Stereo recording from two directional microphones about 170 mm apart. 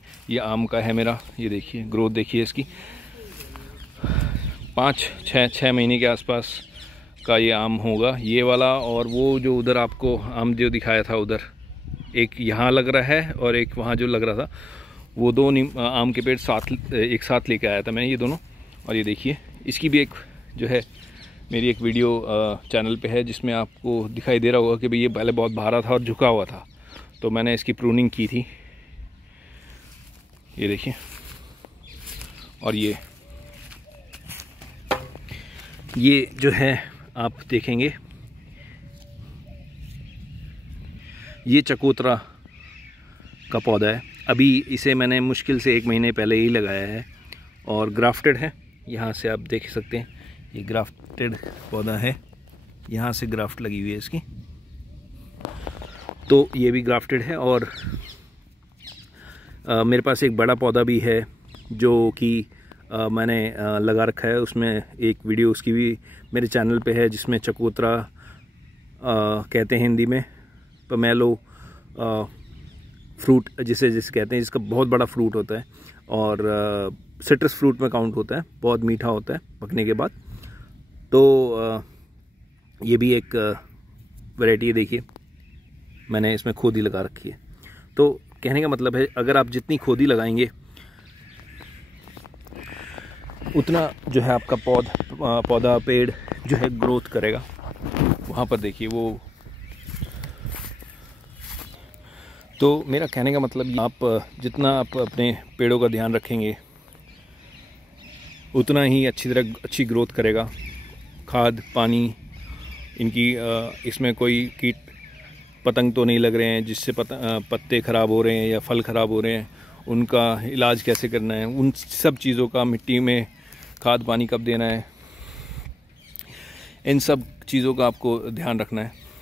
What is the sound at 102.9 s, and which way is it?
Speech, 20° right (ahead or behind).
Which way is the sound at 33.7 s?
10° right (ahead or behind).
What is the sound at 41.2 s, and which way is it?
Speech, 15° right (ahead or behind).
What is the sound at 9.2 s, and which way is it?
Speech, 20° right (ahead or behind).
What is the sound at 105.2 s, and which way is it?
Speech, centre (ahead or behind).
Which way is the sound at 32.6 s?
Centre (ahead or behind).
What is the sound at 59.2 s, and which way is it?
Speech, 5° right (ahead or behind).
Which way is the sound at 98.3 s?
5° left (ahead or behind).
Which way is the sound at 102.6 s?
Centre (ahead or behind).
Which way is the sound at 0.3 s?
5° right (ahead or behind).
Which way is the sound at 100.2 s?
25° left (ahead or behind).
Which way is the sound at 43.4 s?
15° right (ahead or behind).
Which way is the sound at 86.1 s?
25° right (ahead or behind).